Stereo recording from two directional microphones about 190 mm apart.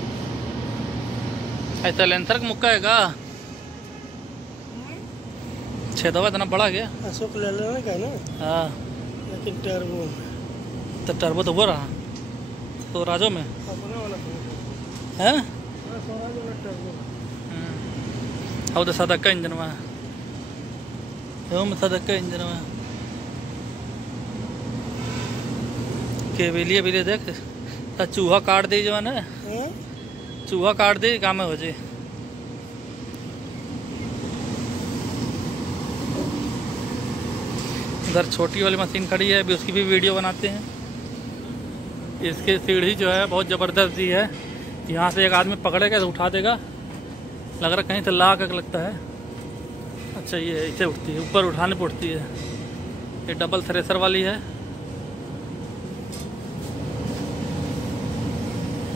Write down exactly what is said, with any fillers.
ऐसा लेंसर का मुक्का है का छेद हुआ इतना बड़ा गया अशोक ले लेना का ना। हाँ लेकिन टर्बो तो टर्बो तो वो रहा तो राजो में है हाँ तो सादा का इंजन में में सादा का इंजन में के बिलिए बिलिए देख चूहा काट दे जो है ना चूहा काट दे काम हो जाए। उधर छोटी वाली मशीन खड़ी है अभी उसकी भी वीडियो बनाते हैं। इसकी सीढ़ी जो है बहुत ज़बरदस्त दी है यहाँ से एक आदमी पकड़ेगा तो उठा देगा लग रहा कहीं से ला कर लगता है। अच्छा ये इसे उठती है ऊपर उठाने पर उठती है। ये डबल थ्रेसर वाली है।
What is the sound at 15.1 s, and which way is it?
Speech, 15° left (ahead or behind).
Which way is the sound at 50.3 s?
5° left (ahead or behind).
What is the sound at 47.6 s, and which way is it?
Speech, 10° left (ahead or behind).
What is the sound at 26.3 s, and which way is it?
Speech, centre (ahead or behind).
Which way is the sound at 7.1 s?
30° left (ahead or behind).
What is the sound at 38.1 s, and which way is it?
Speech, centre (ahead or behind).